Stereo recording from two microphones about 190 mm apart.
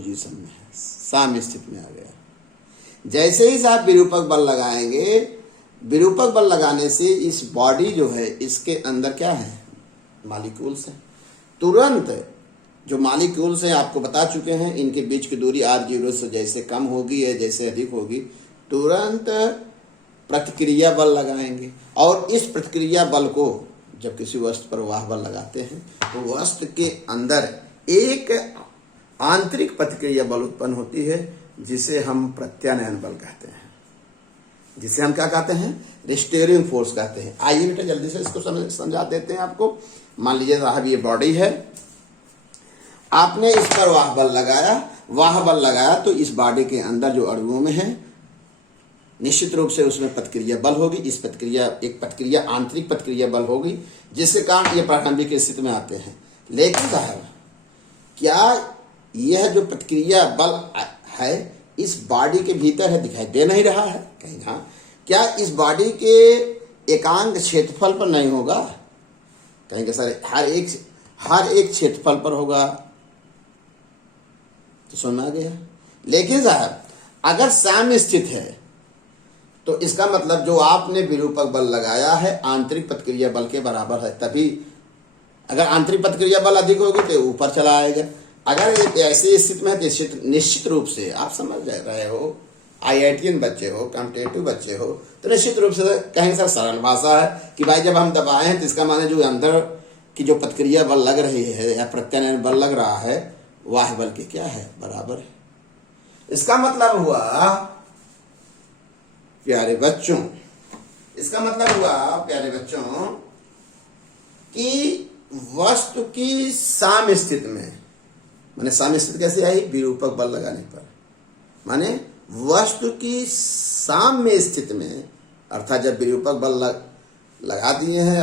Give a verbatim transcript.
Position में है, साम्य स्थिति में आ गया। जैसे ही आप विरूपक बल लगाएंगे, विरूपक बल लगाने से इस बॉडी जो है इसके अंदर क्या है, मॉलिक्यूल्स है। तुरंत जो मॉलिक्यूल्स हैं आपको बता चुके हैं, इनके बीच की दूरी आर जीरो से जैसे कम होगी या जैसे अधिक होगी, तुरंत प्रतिक्रिया बल लगाएंगे। और इस प्रतिक्रिया बल को जब किसी वस्तु पर वाह बल लगाते हैं तो वस्तु के अंदर एक आंतरिक प्रतिक्रिया बल उत्पन्न होती है जिसे हम प्रत्यानयन बल कहते हैं, जिसे हम क्या कहते हैं, रिस्टोरिंग फोर्स कहते हैं। आइए बेटा जल्दी से इसको समझा देते हैं आपको। मान लीजिए साहब ये बॉडी है, आपने इस पर वाह बल लगाया, वाह बल लगाया तो इस बॉडी के अंदर जो अणुओं में है निश्चित रूप से उसमें प्रतिक्रिया बल होगी। इस प्रतिक्रिया एक प्रतिक्रिया आंतरिक प्रतिक्रिया बल होगी जिससे कारण ये प्रारंभिक स्थिति में आते हैं। लेकिन साहब क्या यह जो प्रतिक्रिया बल है इस बॉडी के भीतर है, दिखाई दे नहीं रहा है कहीं, हाँ, क्या इस बॉडी के एकांक क्षेत्रफल पर नहीं होगा? कहेंगे सर हर एक हर एक क्षेत्रफल पर होगा, तो समझ आ गया। लेकिन साहब अगर साम्य स्थित है तो इसका मतलब जो आपने विरूपक बल लगाया है आंतरिक प्रतिक्रिया बल के बराबर है, तभी अगर आंतरिक प्रतिक्रिया बल अधिक होगी तो ऊपर चला आएगा। अगर ऐसी स्थिति में है निश्चित रूप से आप समझ रहे हो, आईआईटीएन बच्चे हो, कॉम्पिटिटिव बच्चे हो, तो निश्चित रूप से कहीं सर सरल भाषा है कि भाई जब हम दबाए हैं तो इसका माने जो अंदर की जो प्रतिक्रिया बल लग रही है या प्रत्यानयन बल लग रहा है वाह बल के क्या है, बराबर है। इसका मतलब हुआ प्यारे बच्चों, इसका मतलब हुआ प्यारे बच्चों कि वस्तु की साम्य स्थिति में, माने साम्य स्थिति कैसे आई, विरूपक बल लगाने पर, माने वस्तु की साम्य स्थिति में, अर्थात जब विरूपक बल लग, लगा दिए हैं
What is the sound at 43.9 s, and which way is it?
Speech, 40° right (ahead or behind).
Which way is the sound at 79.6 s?
25° right (ahead or behind).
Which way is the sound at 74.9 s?
30° right (ahead or behind).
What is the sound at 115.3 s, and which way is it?
Speech, 35° right (ahead or behind).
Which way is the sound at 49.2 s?
35° right (ahead or behind).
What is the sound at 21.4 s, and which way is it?
A man's voice, 30° right (ahead or behind).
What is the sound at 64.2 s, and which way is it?
A man's voice, 30° right (ahead or behind).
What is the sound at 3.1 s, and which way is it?
Speech, 25° right (ahead or behind).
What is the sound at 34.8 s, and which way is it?
A man's voice, 10° right (ahead or behind).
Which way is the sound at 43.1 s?
20° right (ahead or behind).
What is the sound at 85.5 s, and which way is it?
A man's voice, 25° right (ahead or behind).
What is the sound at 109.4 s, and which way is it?
A man's voice, 35° right (ahead or behind).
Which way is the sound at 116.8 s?
15° right (ahead or behind).